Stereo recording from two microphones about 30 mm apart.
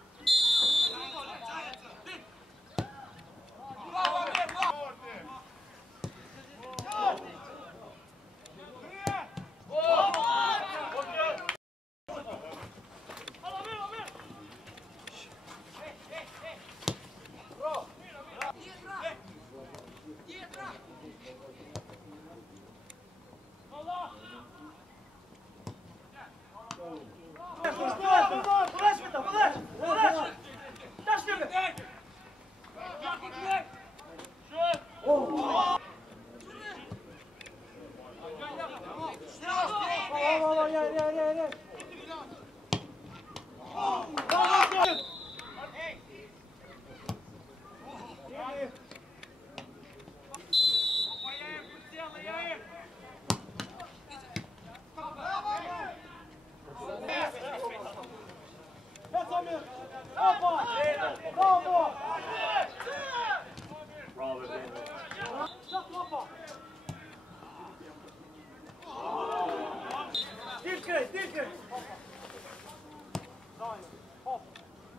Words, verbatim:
Тільки, тільки! Hopp.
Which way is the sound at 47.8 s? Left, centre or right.
Centre.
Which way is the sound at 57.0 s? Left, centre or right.
Right.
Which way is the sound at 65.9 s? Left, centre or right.
Centre.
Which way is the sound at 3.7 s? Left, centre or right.
Centre.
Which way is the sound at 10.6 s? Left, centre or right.
Centre.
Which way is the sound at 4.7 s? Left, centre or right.
Centre.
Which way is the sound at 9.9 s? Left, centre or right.
Left.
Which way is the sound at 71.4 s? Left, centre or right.
Right.